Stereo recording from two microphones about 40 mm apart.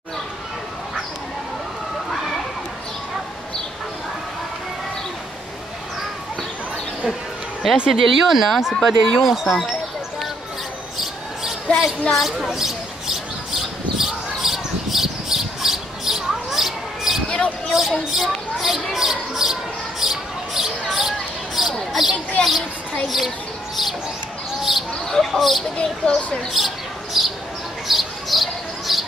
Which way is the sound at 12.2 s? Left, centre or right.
Centre.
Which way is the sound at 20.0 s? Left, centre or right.
Centre.